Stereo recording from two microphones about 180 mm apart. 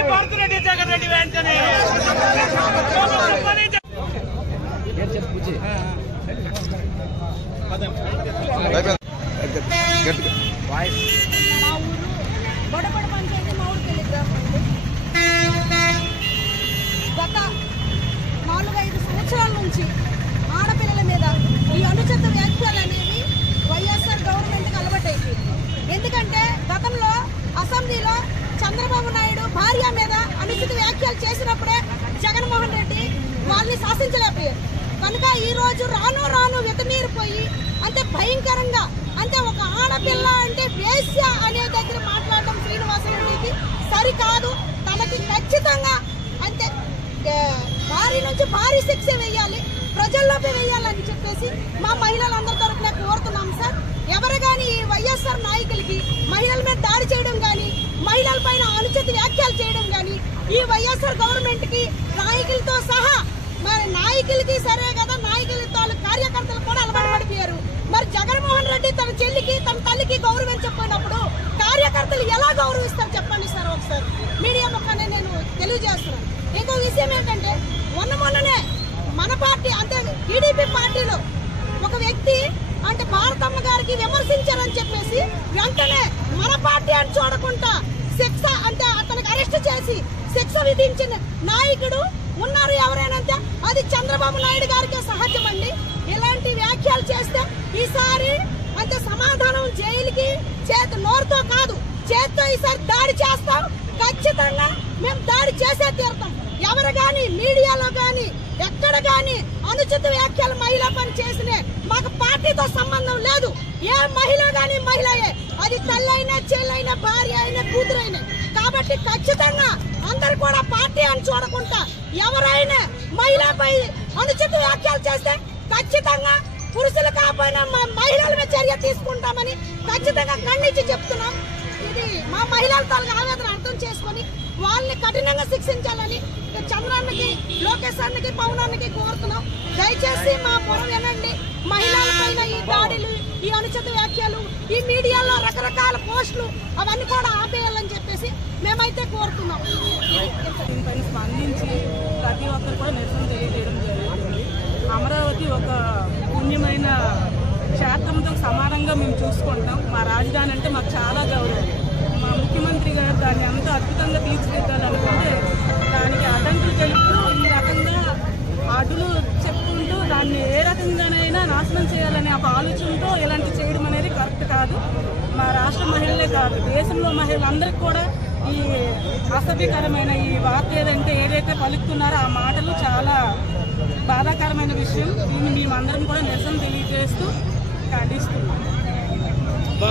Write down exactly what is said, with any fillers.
రెడ్డి జగన్ రెడ్డి వెంటనే బొడబడ పంచాయతీ మామిడిపల్లి గ్రామం. గత నాలుగైదు సంవత్సరాల నుంచి ఆడపిల్లల మీద ఈ అనుచిత వ్యాఖ్యలు అనేవి వైఎస్ఆర్ గవర్నమెంట్కి అలవాటైపోయింది. ఎందుకంటే గతంలో అసెంబ్లీలో చంద్రబాబు నాయుడు భార్య మీద అనుచిత వ్యాఖ్యలు చేసినప్పుడే జగన్మోహన్ రెడ్డి వాళ్ళని శాసించలేకపోయారు. కనుక ఈ రోజు రాను రాను వెతనీరిపోయి అంతే భయంకరంగా అంటే ఒక ఆడపిల్ల అంటే వేశ్య అనే దగ్గర మాట్లాడడం శ్రీనివాసరెడ్డికి సరికాదు. తనకి ఖచ్చితంగా అంటే భారీ నుంచి భారీ శిక్ష వేయాలి, ప్రజల్లోకి వేయాలని చెప్పేసి మా మహిళలందరి తరఫున కోరుతున్నాం సార్. ఎవరు కానీ ఈ వైఎస్ఆర్ నాయకులకి మహిళల మీద దాడి చేయడం కానీ మహిళల పైన అనుచిత వ్యాఖ్యలు చేయడం కానీ ఈ వైఎస్ఆర్ గవర్నమెంట్కి నాయకులతో సహా మరి నాయకులకి సరే కదా నాయకులతో కార్యకర్తలు కూడా అలవాటు పడిపోయారు. మరి జగన్మోహన్ రెడ్డి తన చెల్లికి తన తల్లికి గౌరవించకపోయినప్పుడు కార్యకర్తలు ఎలా గౌరవిస్తారు చెప్పండి సార్. ఒకసారి మీడియా ముఖానే నేను తెలియజేస్తున్నాను. ఇంకో విషయం ఏంటంటే మొన్న మొన్ననే మన పార్టీ అంటే టీడీపీ పార్టీలో ఒక వ్యక్తి అంటే భారతమ్మ గారికి విమర్శించారని చెప్పేసి వెంటనే మన పార్టీ అని చూడకుండా శిక్ష అంటే అతనికి అరెస్ట్ చేసి శిక్ష విధించిన నాయకుడు ఉన్నారు ఎవరైనా అది చంద్రబాబు నాయుడు గారికి సహజమండి. ఇలాంటి వ్యాఖ్యలు చేస్తే ఈసారి అంటే సమాధానం జైలుకి చేతి నోరుతో కాదు చేతితో ఈసారి దాడి చేస్తాం. ఖచ్చితంగా మేము దాడి చేసే తీరుతాం. ఎవరు కానీ మీడియాలో కానీ ఎక్కడ కానీ అనుచిత వ్యాఖ్యలు మహిళా పని చేసిన మాకు పార్టీతో సంబంధం లేదు. ఏ మహిళ కానీ మహిళయే, అది తల్లైనా చెల్లైనా భార్య అయినా కూతురైనా. కాబట్టి ఖచ్చితంగా అందరు కూడా పార్టీ అని చూడకుండా ఎవరైనా మహిళపై అనుచిత వ్యాఖ్యలు చేస్తే ఖచ్చితంగా పురుషులు కాకపోయినా మా మహిళల మీద చర్య తీసుకుంటామని ఖచ్చితంగా ఖండించి చెప్తున్నాం. ఇది మా మహిళల తాలూకు ఆవేదన అర్థం చేసుకొని వాళ్ళని కఠినంగా శిక్షించాలని చంద్రానికి లోకేష్ అన్నకి పవనానికి కోరుతున్నాం. దయచేసి మా పొర వినండి. మహిళల పైన ఈ దాడులు ఈ అనుచిత వ్యాఖ్యలు ఈ మీడియాలో రకరకాల పోస్టులు అవన్నీ కూడా ఆపేయాలని చెప్పేసి మేమైతే కోరుతున్నాం. దీనిపైన స్పందించి ప్రతి ఒక్కరు కూడా నిరసన తెలియజేయడం జరుగుతుంది. అమరావతి ఒక పుణ్యమైన క్షేత్రంతో సమానంగా మేము చూసుకుంటాం. మా రాజధాని అంటే మాకు చాలా గౌరవం. మా ముఖ్యమంత్రి గారు దాన్ని ఎంత అద్భుతంగా తీర్చిదిద్దాలనుకుంటే దానికి అడ్డంకులు తెలుపుతూ ఈ రకంగా అడ్డులు చెప్పుకుంటూ దాన్ని ఏ రకంగానైనా నాశనం చేయాలనే ఒక ఆలోచనతో ఇలాంటి చేయడం అనేది కరెక్ట్ కాదు. మా రాష్ట్ర మహిళలే కాదు దేశంలో మహిళలందరికీ కూడా ఈ అసభ్యకరమైన ఈ వార్త ఏదంటే ఏదైతే పలుకుతున్నారో ఆ మాటలు చాలా బాధాకరమైన విషయం. దీన్ని మేమందరం కూడా నిరసన తెలియజేస్తూ ఖండిస్తున్నాం.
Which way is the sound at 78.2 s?
25° left (ahead or behind).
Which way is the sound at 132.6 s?
15° left (ahead or behind).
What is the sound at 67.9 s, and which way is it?
Speech, 25° left (ahead or behind).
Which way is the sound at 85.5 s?
25° left (ahead or behind).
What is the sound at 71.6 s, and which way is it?
Vehicle, 30° left (ahead or behind).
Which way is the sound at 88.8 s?
25° left (ahead or behind).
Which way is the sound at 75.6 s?
25° left (ahead or behind).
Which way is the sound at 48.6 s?
25° left (ahead or behind).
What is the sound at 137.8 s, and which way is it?
Speech, 20° left (ahead or behind).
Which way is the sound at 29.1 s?
30° left (ahead or behind).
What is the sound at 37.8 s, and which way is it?
Speech, 30° left (ahead or behind).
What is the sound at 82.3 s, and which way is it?
Speech, 30° left (ahead or behind).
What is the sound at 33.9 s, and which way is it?
Speech, 30° left (ahead or behind).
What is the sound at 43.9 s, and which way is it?
Speech, 25° left (ahead or behind).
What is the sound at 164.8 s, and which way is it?
Speech, 35° left (ahead or behind).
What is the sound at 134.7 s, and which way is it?
Speech, 30° left (ahead or behind).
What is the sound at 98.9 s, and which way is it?
Vehicle, 25° left (ahead or behind).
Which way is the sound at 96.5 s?
25° left (ahead or behind).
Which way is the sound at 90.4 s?
25° left (ahead or behind).